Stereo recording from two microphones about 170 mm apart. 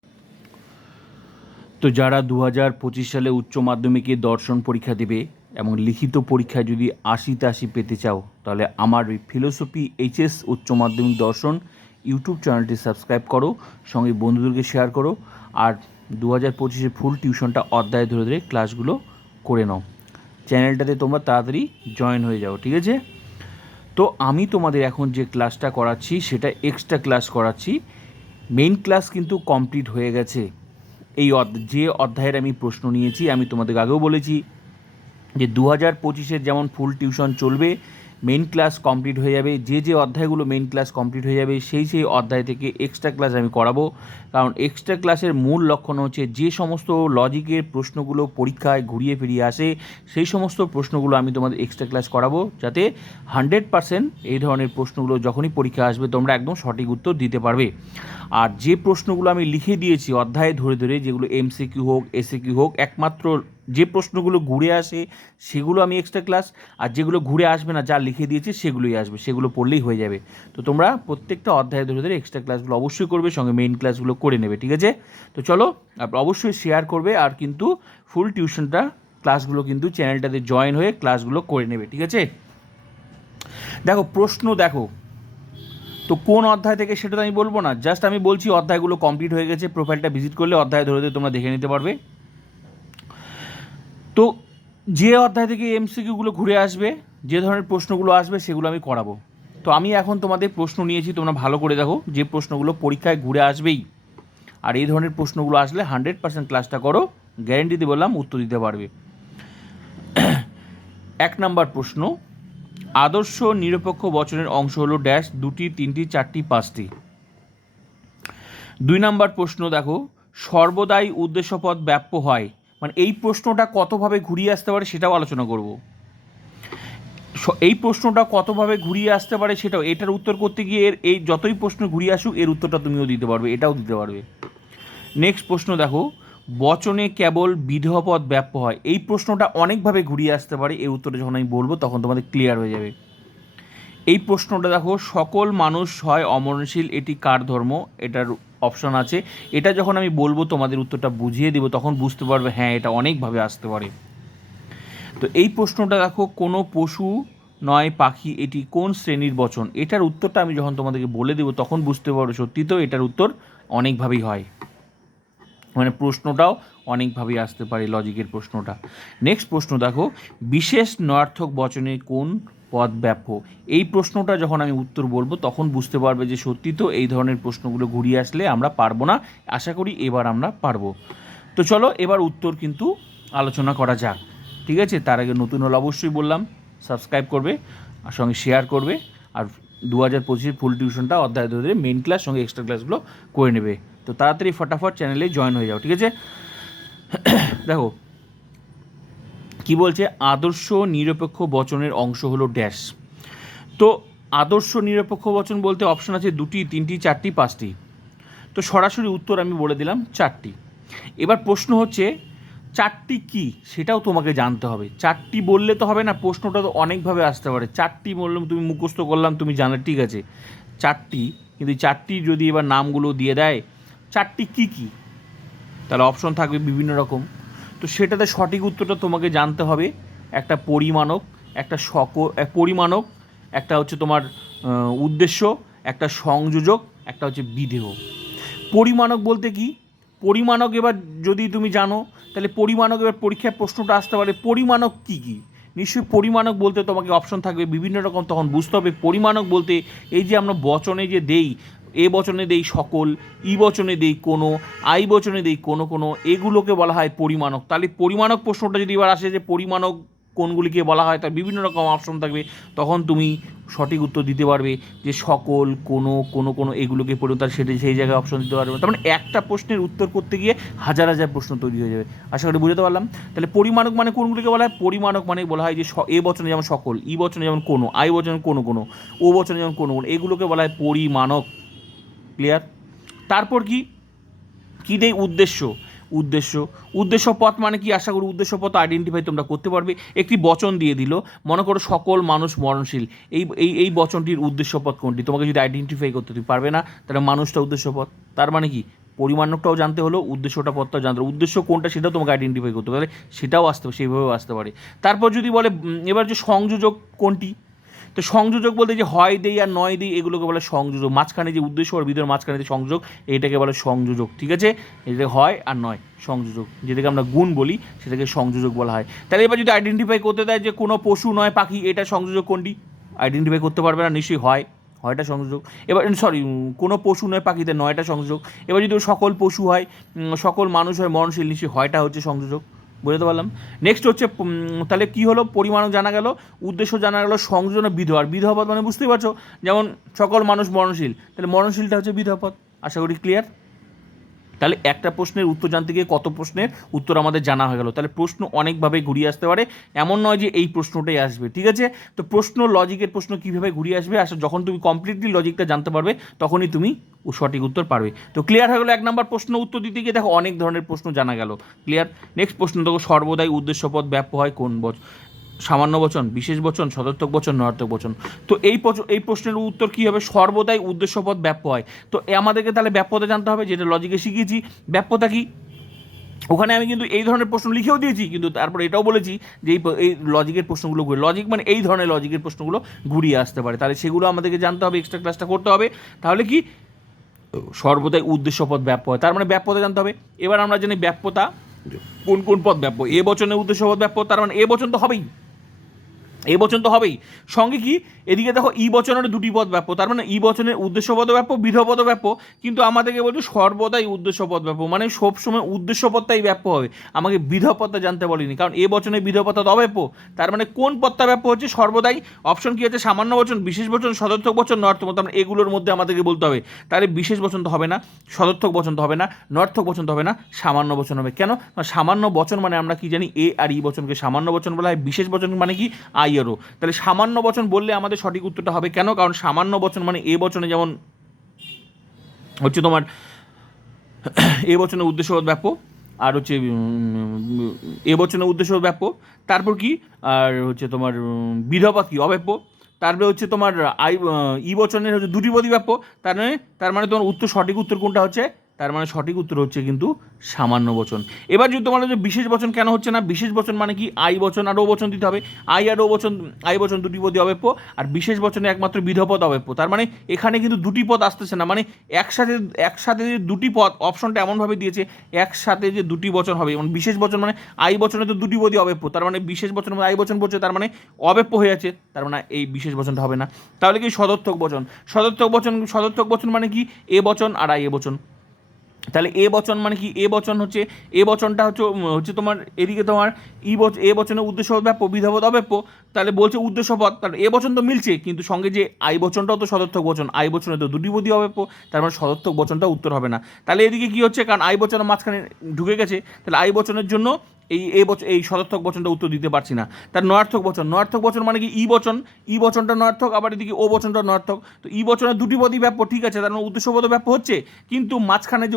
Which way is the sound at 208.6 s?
Centre (ahead or behind).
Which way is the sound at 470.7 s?
Centre (ahead or behind).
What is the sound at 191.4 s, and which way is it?
Speech, 10° right (ahead or behind).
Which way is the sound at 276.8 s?
5° right (ahead or behind).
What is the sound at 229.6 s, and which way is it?
Speech, 10° left (ahead or behind).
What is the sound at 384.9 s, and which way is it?
Speech, 5° right (ahead or behind).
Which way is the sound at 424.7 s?
Centre (ahead or behind).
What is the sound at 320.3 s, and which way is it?
Speech, 5° right (ahead or behind).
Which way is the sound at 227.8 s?
5° left (ahead or behind).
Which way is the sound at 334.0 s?
15° left (ahead or behind).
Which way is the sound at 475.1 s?
5° right (ahead or behind).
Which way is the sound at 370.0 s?
Centre (ahead or behind).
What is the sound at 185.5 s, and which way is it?
Speech, 20° left (ahead or behind).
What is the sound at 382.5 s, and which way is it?
Speech, 5° right (ahead or behind).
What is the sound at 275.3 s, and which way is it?
Speech, 5° right (ahead or behind).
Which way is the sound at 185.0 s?
5° left (ahead or behind).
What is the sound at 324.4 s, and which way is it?
Speech, 10° left (ahead or behind).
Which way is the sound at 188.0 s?
10° left (ahead or behind).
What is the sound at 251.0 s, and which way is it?
A man's voice, 5° left (ahead or behind).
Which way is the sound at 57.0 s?
Centre (ahead or behind).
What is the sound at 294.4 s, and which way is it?
A man's voice, 5° left (ahead or behind).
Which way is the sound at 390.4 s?
5° right (ahead or behind).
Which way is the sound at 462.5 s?
10° left (ahead or behind).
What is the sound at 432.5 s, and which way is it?
Speech, 5° right (ahead or behind).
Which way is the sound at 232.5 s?
10° right (ahead or behind).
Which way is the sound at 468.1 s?
15° left (ahead or behind).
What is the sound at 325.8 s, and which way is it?
Speech, 5° left (ahead or behind).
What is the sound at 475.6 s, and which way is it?
Speech, 5° left (ahead or behind).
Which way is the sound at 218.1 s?
5° right (ahead or behind).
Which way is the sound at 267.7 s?
10° left (ahead or behind).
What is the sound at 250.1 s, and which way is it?
A man's voice, 10° left (ahead or behind).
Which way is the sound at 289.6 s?
5° left (ahead or behind).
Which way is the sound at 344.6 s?
5° left (ahead or behind).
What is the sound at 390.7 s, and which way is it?
Speech, 5° left (ahead or behind).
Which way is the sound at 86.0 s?
10° left (ahead or behind).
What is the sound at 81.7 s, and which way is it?
Speech, 15° right (ahead or behind).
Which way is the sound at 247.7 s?
15° left (ahead or behind).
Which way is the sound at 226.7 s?
20° left (ahead or behind).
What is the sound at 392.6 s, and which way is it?
Speech, centre (ahead or behind).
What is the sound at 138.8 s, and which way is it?
Speech, 15° left (ahead or behind).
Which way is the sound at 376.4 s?
10° left (ahead or behind).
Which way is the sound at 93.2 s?
10° left (ahead or behind).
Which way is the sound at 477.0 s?
5° right (ahead or behind).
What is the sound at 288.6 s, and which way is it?
Speech, 5° right (ahead or behind).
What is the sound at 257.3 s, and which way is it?
Speech, centre (ahead or behind).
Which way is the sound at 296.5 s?
5° left (ahead or behind).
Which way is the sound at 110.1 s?
5° left (ahead or behind).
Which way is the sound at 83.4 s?
5° left (ahead or behind).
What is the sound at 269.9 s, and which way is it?
Speech, 15° left (ahead or behind).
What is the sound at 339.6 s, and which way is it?
Speech, centre (ahead or behind).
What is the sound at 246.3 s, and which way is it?
A man's voice, centre (ahead or behind).